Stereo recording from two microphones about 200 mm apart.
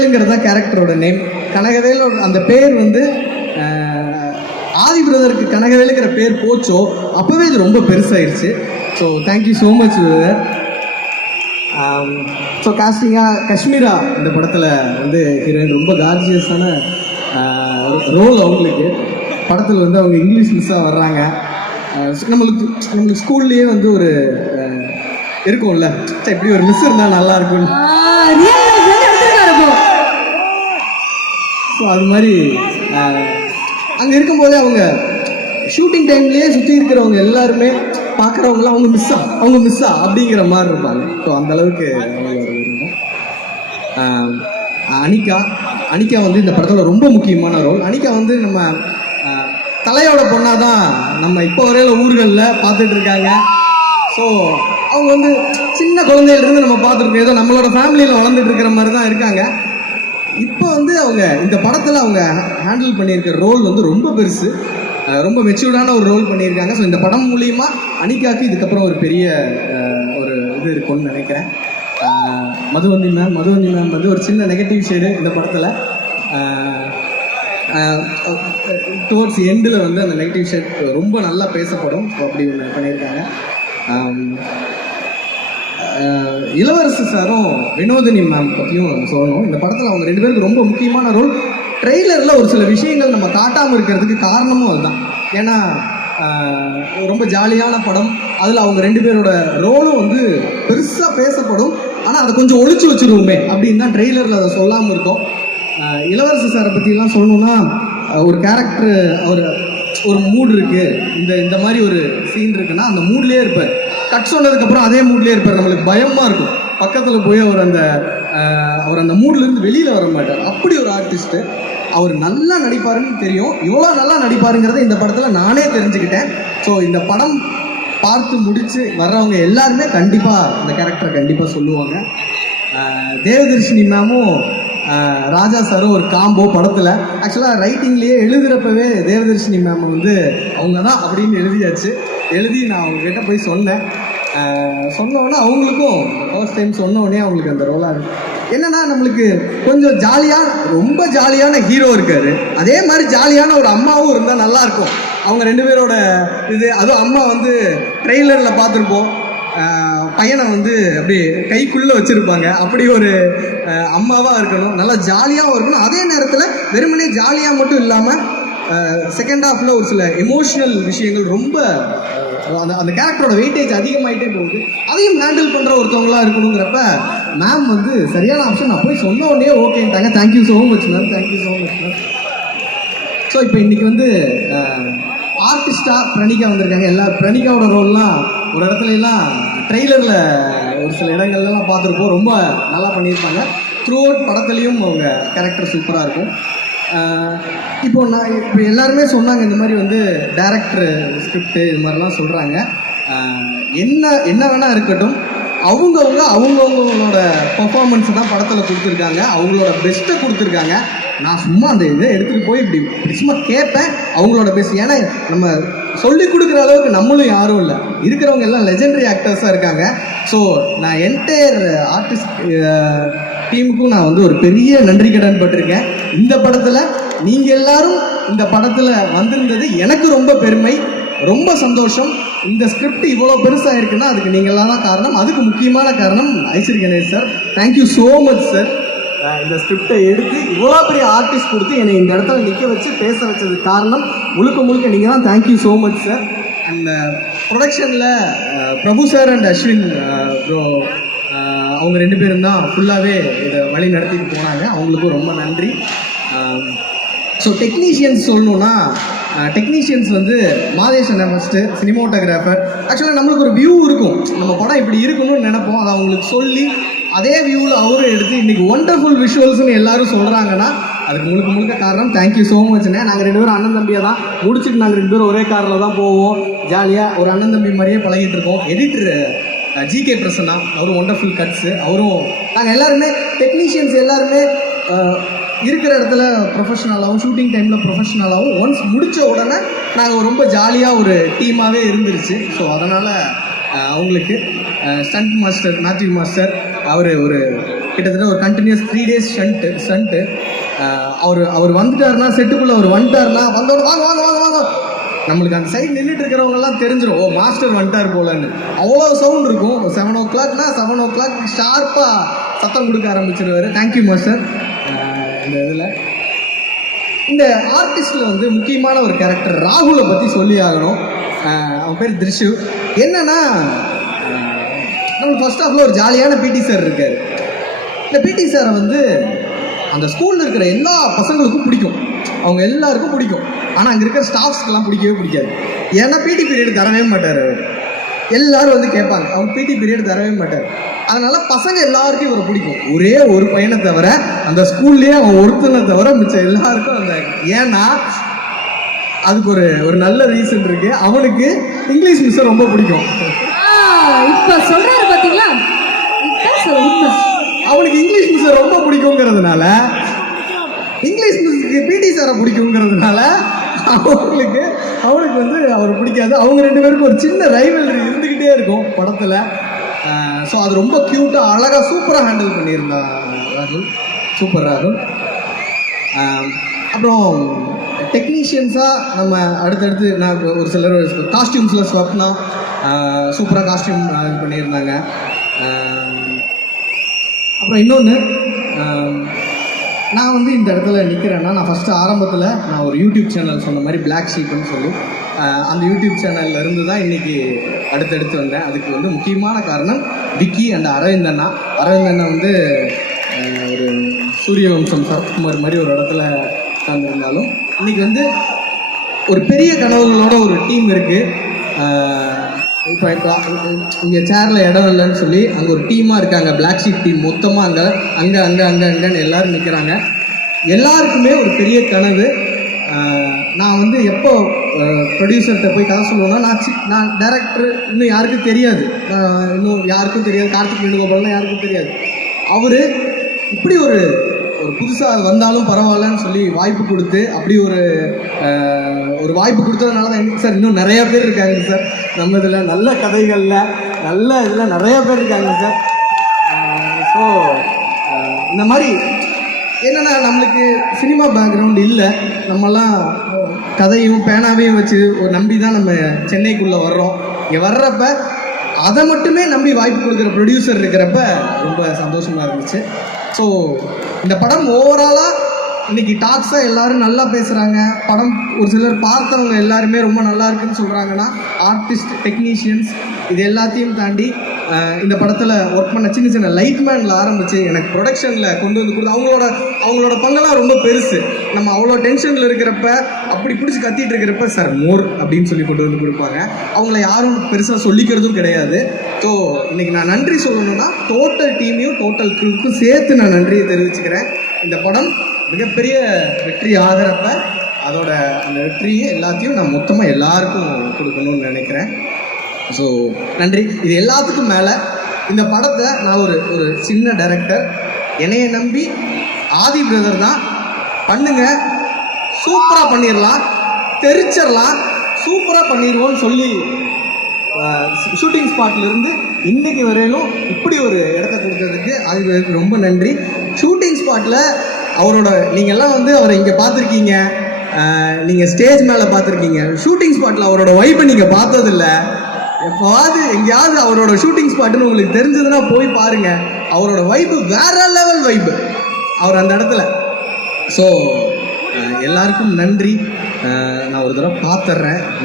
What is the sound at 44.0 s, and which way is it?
A man's voice, 45° left (ahead or behind).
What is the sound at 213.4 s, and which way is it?
A man's voice, 50° left (ahead or behind).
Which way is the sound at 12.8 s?
25° left (ahead or behind).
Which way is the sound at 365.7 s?
50° left (ahead or behind).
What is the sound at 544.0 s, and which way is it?
Speech, 50° left (ahead or behind).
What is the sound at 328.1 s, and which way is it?
A man's voice, 50° left (ahead or behind).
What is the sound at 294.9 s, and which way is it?
A woman's voice, 50° left (ahead or behind).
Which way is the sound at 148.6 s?
50° left (ahead or behind).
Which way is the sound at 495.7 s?
50° left (ahead or behind).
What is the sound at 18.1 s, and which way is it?
A man's voice, 50° left (ahead or behind).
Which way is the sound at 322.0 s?
50° left (ahead or behind).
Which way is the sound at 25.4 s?
50° left (ahead or behind).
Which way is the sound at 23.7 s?
50° left (ahead or behind).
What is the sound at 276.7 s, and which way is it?
Speech, 30° left (ahead or behind).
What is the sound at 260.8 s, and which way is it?
A man's voice, 50° left (ahead or behind).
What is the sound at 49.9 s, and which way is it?
A man's voice, 50° left (ahead or behind).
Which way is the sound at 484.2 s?
55° left (ahead or behind).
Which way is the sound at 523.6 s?
55° left (ahead or behind).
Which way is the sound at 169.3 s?
55° left (ahead or behind).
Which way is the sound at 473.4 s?
50° left (ahead or behind).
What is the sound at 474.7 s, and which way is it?
A man's voice, 50° left (ahead or behind).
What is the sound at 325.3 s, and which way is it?
A man's voice, 50° left (ahead or behind).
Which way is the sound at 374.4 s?
45° left (ahead or behind).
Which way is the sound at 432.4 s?
50° left (ahead or behind).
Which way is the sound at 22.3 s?
50° left (ahead or behind).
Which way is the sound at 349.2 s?
50° left (ahead or behind).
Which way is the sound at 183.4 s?
50° left (ahead or behind).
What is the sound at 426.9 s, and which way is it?
A man's voice, 50° left (ahead or behind).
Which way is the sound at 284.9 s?
45° left (ahead or behind).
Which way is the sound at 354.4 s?
50° left (ahead or behind).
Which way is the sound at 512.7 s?
50° left (ahead or behind).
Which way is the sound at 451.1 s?
50° left (ahead or behind).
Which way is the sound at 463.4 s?
50° left (ahead or behind).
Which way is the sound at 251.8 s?
50° left (ahead or behind).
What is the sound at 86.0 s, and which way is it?
Speech, 50° left (ahead or behind).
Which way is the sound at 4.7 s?
50° left (ahead or behind).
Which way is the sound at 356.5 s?
35° left (ahead or behind).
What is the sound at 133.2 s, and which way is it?
Speech, 50° left (ahead or behind).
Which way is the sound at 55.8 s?
50° left (ahead or behind).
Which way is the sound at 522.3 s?
55° left (ahead or behind).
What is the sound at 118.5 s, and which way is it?
Speech, 50° left (ahead or behind).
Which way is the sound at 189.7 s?
50° left (ahead or behind).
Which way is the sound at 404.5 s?
50° left (ahead or behind).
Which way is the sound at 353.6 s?
50° left (ahead or behind).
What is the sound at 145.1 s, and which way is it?
A man's voice, 50° left (ahead or behind).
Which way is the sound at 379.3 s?
50° left (ahead or behind).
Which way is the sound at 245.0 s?
30° left (ahead or behind).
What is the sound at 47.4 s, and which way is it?
Speech, 50° left (ahead or behind).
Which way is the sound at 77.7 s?
50° left (ahead or behind).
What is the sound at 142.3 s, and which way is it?
A man's voice, 50° left (ahead or behind).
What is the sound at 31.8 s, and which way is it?
A man's voice, 50° left (ahead or behind).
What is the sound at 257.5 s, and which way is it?
A man's voice, 50° left (ahead or behind).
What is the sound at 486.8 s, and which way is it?
A man's voice, 55° left (ahead or behind).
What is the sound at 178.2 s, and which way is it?
A man's voice, 45° left (ahead or behind).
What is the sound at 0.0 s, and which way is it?
A man's voice, 50° left (ahead or behind).